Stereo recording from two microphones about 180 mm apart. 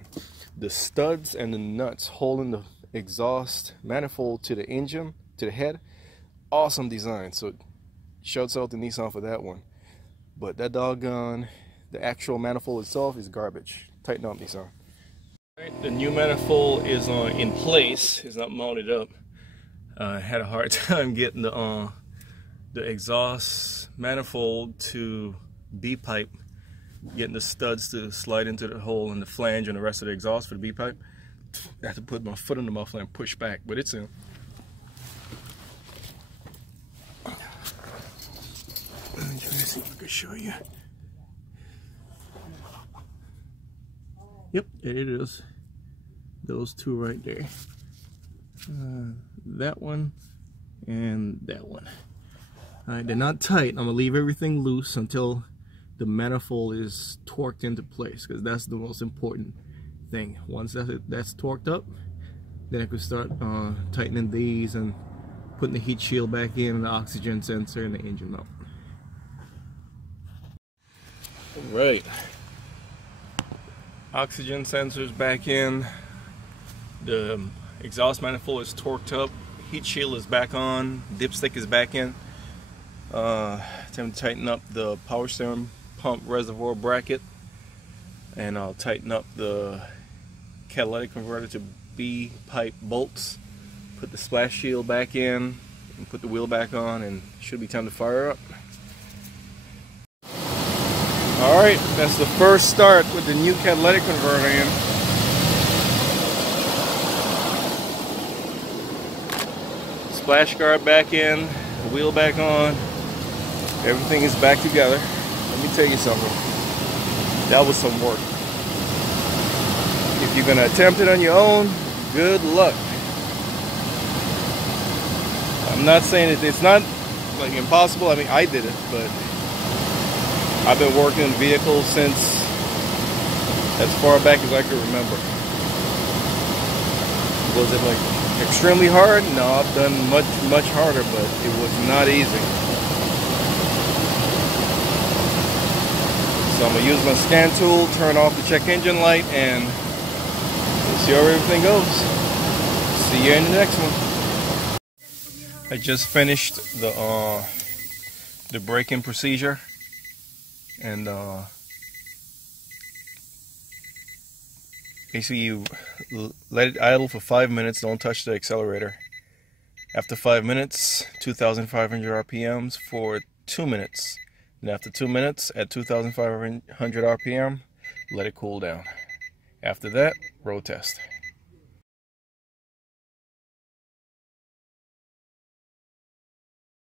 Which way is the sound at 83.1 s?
5° left (ahead or behind).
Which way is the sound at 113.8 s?
15° right (ahead or behind).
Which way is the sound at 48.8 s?
20° left (ahead or behind).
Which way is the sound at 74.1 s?
10° left (ahead or behind).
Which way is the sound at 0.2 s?
20° right (ahead or behind).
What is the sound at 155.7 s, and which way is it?
Speech, 5° right (ahead or behind).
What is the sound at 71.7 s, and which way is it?
Speech, 35° left (ahead or behind).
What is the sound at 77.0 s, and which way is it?
Speech, 5° left (ahead or behind).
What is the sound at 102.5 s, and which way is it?
Speech, 20° right (ahead or behind).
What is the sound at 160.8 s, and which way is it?
Speech, 5° left (ahead or behind).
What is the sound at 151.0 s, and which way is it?
Speech, 5° right (ahead or behind).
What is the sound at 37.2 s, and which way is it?
Dog, 20° left (ahead or behind).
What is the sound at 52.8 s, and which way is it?
Speech, 25° left (ahead or behind).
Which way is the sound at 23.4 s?
15° right (ahead or behind).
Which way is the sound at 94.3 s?
15° left (ahead or behind).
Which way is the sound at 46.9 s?
25° left (ahead or behind).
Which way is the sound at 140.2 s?
5° right (ahead or behind).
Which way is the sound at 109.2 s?
10° left (ahead or behind).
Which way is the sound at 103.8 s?
5° right (ahead or behind).